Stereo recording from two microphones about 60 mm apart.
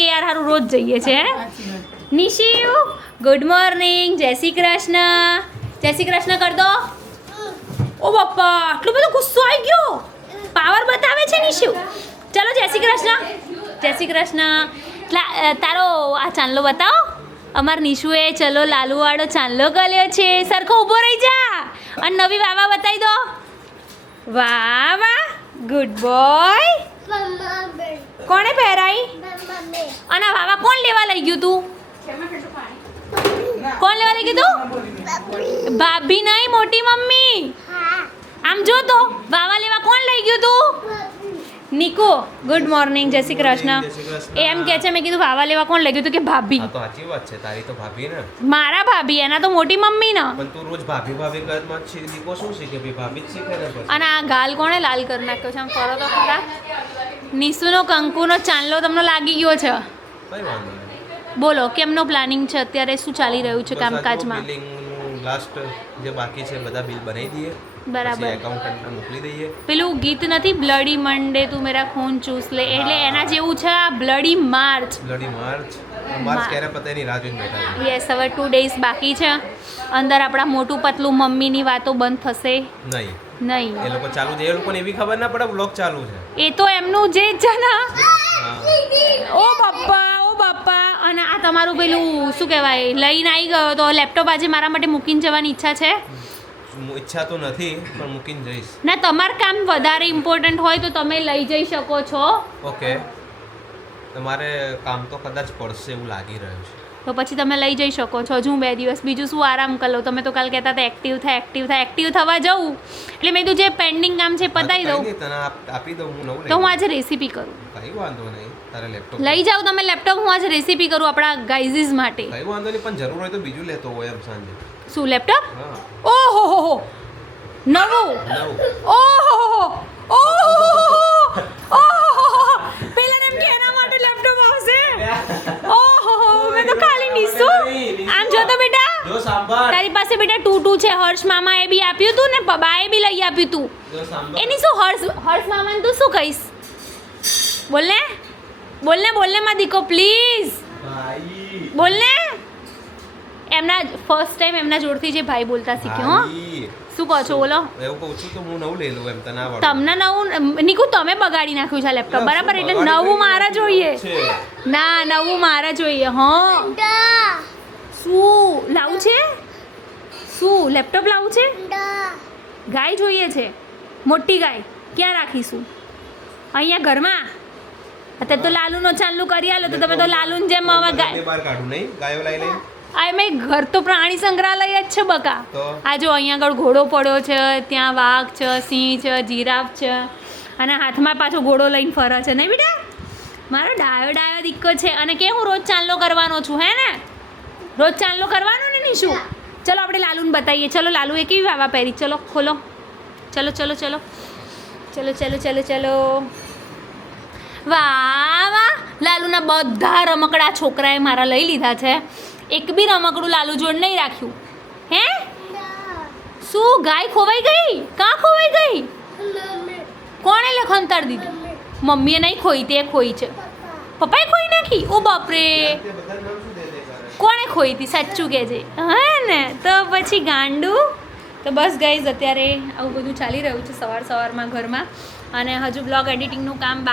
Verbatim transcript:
યાર હારું રોજ જઈએ છે હે નિશિવ ગુડ મોર્નિંગ જય શ્રી કૃષ્ણ જય શ્રી કૃષ્ણ કર દો ઓ બાપા આટલો બધો ગુસ્સો આવી ગયો પાવર બતાવે છે નિશિવ ચલો જય શ્રી કૃષ્ણ જય શ્રી કૃષ્ણ તારો આ ચાંદલો બતાવો અમાર નિશુએ ચલો લાલુવાળો ચાંદલો કર્યો છે સરખો ઊભો રહી જા અને નવી વાવા બતાવી દો વાહ વાહ ગુડ બોય કોણે પહેરાઈ અને વાવા કોણ લેવા લઈ ગયું તું કોણ લેવા લઈ ગયું તું ભાભી નહીં મોટી મમ્મી આમ જો તો વાવા લેવા કોણ લઈ ગયું તું નિકો ગુડ મોર્નિંગ જય શ્રી કૃષ્ણ એ એમ કહે છે મેં કીધું વાવા લેવા કોણ લઈ ગયું તું કે ભાભી તો સાચી વાત છે તારી તો ભાભી ને મારા ભાભી એના તો મોટી મમ્મી ને પણ તું રોજ ભાભી ભાભી કરે માં છે નિકો શું શીખે ભઈ ભાભી જ શીખે ને પછી અને આ ગાલ કોણે લાલ કરી નાખ્યો છે આમ કરો તો ખરા નિશુનો કંકુનો ચાંદલો તમને લાગી ગયો છે કઈ વાંધો નહીં બોલો કેમનો પ્લાનિંગ છે અત્યારે શું ચાલી રહ્યું છે કામકાજમાં લાસ્ટ જે બાકી છે બધા બિલ બનાવી દઈએ બરાબર એકાઉન્ટન્ટને મોકલી દઈએ પેલું ગીત નથી બ્લડી મંડે તું મેરા ખૂન ચૂસ લે એટલે એના જેવું છે આ bloody March bloody March March ક્યારે પતે ની રાહ જોઈને બેઠા યસ હવે ટુ ડેઝ બાકી છે અંદર આપણા મોટું પતલું મમ્મીની વાતો બંધ થશે નહીં નહીં એ લોકો ચાલુ છે એ લોકોને એવી ખબર ના પડે બ્લોગ ચાલુ છે એ તો એમનું જે છે ને ઓ બાપા ઓ બાપા અને આ તમારું પેલું શું કહેવાય લઈને આવી ગયો તો લેપટોપ આજે મારા માટે મૂકીને જવાની ઈચ્છા છે ઈચ્છા તો નથી પણ મૂકીને જઈશ ના તમારું કામ વધારે ઇમ્પોર્ટન્ટ હોય તો તમે લઈ જઈ શકો છો ઓકે તમારે કામ તો કદાચ પડશે એવું લાગી રહ્યું છે તો પછી તમે લઈ જઈ શકો છો હજુ બે દિવસ બીજું શું આરામ કરી લો તમે તો કાલ કહેતા હતા એક્ટિવ થાય એક્ટિવ થાય એક્ટિવ થવા જવું એટલે મેં કીધું જે પેન્ડિંગ કામ છે પતાવી દઉં તને આપી દઉં હું નવું તો હું આજે રેસીપી કરું કઈ વાંધો નહીં તારે લેપટોપ લઈ જાવ તમે લેપટોપ હું આજે રેસીપી કરું આપણા ગાઈઝીસ માટે કઈ વાંધો નહીં પણ જરૂર હોય તો બીજું લેતો હોય એમ સાંજે શું લેપટોપ ઓહો હો હો નવું ઓહો હો ઓહો પેલા એમ કે એના માટે લેપટોપ આવશે ઓહો મેં તો ખાલી નિશુ આમ જો તો બેટા જો સાંભળ તારી પાસે બેટા ટુ છે હર્ષ મામા એ બી આપ્યું તું ને બાએ બી લઈ આપ્યું તું જો સાંભળ એની શું હર્ષ હર્ષ મામાને તું શું કહીશ બોલ ને બોલ ને બોલ ને માં દીકો પ્લીઝ ભાઈ બોલ ને એમના ફર્સ્ટ ટાઈમ એમના જોડથી જે ભાઈ બોલતા શીખ્યો હો શું કહો છો બોલો એવું કહું છું તો હું નવું લઈ લઉં એમ તને આવડે તમને નવું નીકુ તમે બગાડી નાખ્યું છે લેપટોપ બરાબર એટલે નવું મારા જોઈએ ના નવું મારા જોઈએ હા શું લાવું છે શું લેપટોપ લાવું છે ગાય જોઈએ છે મોટી ગાય ક્યાં રાખીશું અહીંયા ઘરમાં અત્યારે તો લાલુનો ચાંદલું કરી આલો તો તમે તો લાલુન જેમ હવે ગાય બહાર કાઢું નહીં ગાયો લઈ લઈ આ મેં ઘર તો પ્રાણી સંગ્રહાલય જ છે બકા આ જો અહીંયા આગળ ઘોડો પડ્યો છે ત્યાં વાઘ છે સિંહ છે જીરાફ છે અને હાથમાં પાછો ઘોડો લઈને ફરે છે નહીં બેટા મારો ડાયો ડાયો દીકકો છે અને કે હું રોજ ચાંદલો કરવાનો છું હે ને રોજ ચાંદલો કરવાનો ને નિશુ ચલો આપણે લાલુને બતાવીએ ચલો લાલુએ કેવી વાવા પહેરી ચલો ખોલો ચલો ચલો ચલો ચલો ચલો ચલો ચલો વાહ વાહ લાલુના બધા રમકડા છોકરાએ મારા લઈ લીધા છે એક બી રમકડું લાલુ જોડ નહીં રાખ્યું હે શું ગાય ખોવાઈ ગઈ કાં ખોવાઈ ગઈ કોણે લખંતાર દીધું મમ્મીએ નહીં ખોઈ તે ખોઈ છે પપ્પાએ ખોઈ નાખી ઓ બાપરે કોણે ખોઈ હતી સાચું કહેજે હે ને તો પછી ગાંડું તો બસ ગાઈઝ અત્યારે આવું બધું ચાલી રહ્યું છે સવાર સવારમાં ઘરમાં અને હજુ બ્લોગ એડિટિંગનું કામ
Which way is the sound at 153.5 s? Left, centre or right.
Centre.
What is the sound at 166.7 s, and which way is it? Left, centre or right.
Child singing, centre.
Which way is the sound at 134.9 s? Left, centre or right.
Left.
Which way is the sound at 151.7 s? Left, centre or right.
Centre.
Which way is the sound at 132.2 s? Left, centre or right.
Centre.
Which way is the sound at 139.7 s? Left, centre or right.
Left.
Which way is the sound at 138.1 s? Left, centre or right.
Centre.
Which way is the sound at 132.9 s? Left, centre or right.
Left.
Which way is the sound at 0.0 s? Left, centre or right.
Centre.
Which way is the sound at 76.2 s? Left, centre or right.
Centre.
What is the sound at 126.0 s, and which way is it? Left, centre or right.
Laughter, centre.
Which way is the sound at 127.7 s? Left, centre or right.
Centre.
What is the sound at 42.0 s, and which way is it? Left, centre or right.
A woman's voice, centre.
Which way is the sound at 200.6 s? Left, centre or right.
Left.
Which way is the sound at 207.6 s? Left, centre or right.
Centre.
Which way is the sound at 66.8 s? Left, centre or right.
Centre.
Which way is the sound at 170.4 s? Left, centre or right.
Left.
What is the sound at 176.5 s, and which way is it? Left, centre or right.
A woman's voice, left.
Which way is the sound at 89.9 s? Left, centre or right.
Left.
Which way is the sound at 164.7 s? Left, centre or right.
Centre.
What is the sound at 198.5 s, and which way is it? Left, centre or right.
A woman's voice, left.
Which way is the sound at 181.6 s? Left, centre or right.
Centre.